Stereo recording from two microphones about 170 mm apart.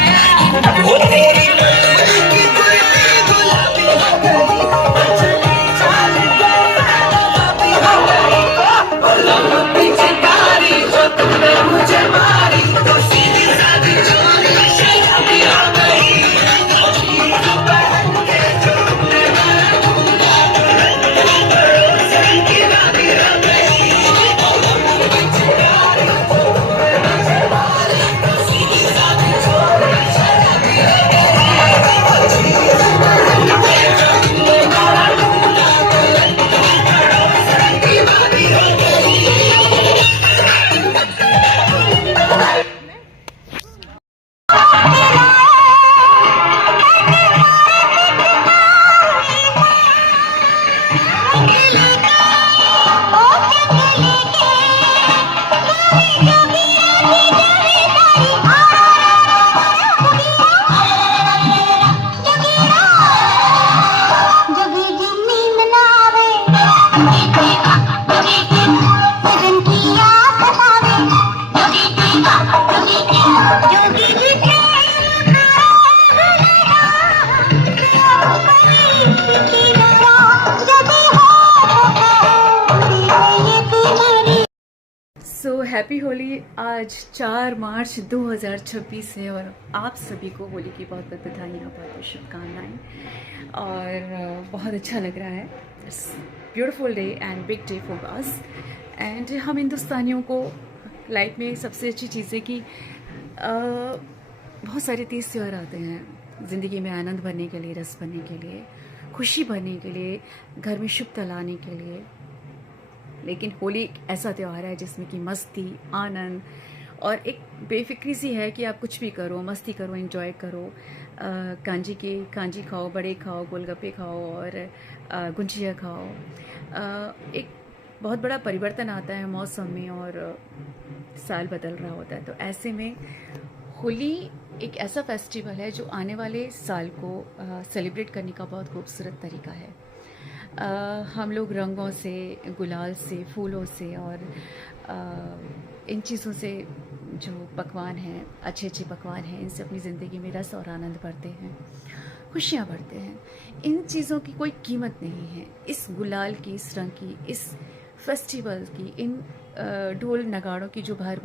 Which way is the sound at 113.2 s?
15° right (ahead or behind).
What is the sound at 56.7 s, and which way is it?
Music, 35° right (ahead or behind).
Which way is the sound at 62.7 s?
25° right (ahead or behind).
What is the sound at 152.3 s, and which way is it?
A woman's voice, 10° right (ahead or behind).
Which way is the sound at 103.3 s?
15° right (ahead or behind).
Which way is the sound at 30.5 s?
65° left (ahead or behind).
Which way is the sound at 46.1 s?
40° right (ahead or behind).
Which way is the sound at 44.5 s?
30° right (ahead or behind).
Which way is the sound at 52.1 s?
25° right (ahead or behind).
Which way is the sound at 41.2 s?
45° left (ahead or behind).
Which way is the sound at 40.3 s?
55° left (ahead or behind).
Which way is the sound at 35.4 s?
25° left (ahead or behind).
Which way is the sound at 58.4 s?
10° right (ahead or behind).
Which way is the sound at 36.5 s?
40° left (ahead or behind).